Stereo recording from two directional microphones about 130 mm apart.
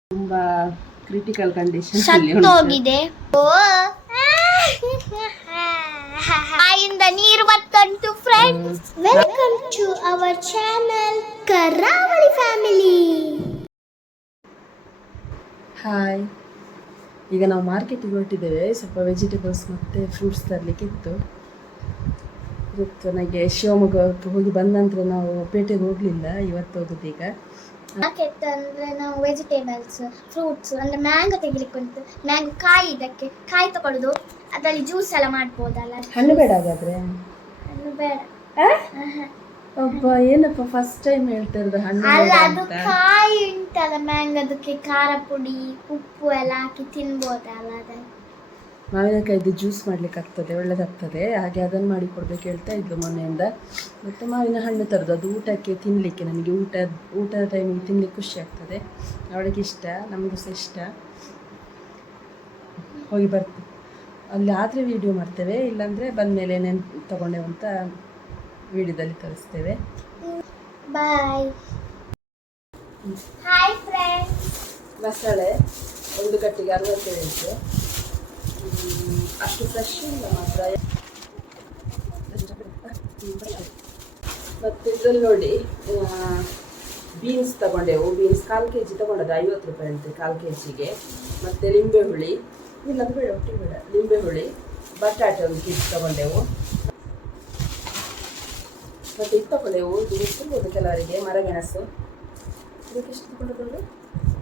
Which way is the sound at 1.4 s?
5° right (ahead or behind).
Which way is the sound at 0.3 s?
5° right (ahead or behind).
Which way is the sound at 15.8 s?
Centre (ahead or behind).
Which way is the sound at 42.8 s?
10° right (ahead or behind).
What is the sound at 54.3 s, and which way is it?
A woman's voice, centre (ahead or behind).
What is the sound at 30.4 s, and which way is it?
A child's voice, 25° right (ahead or behind).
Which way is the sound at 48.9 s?
5° left (ahead or behind).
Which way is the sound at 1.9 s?
5° left (ahead or behind).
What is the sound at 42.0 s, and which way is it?
A child's voice, 20° right (ahead or behind).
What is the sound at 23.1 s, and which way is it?
A woman's voice, 10° left (ahead or behind).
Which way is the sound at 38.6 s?
10° left (ahead or behind).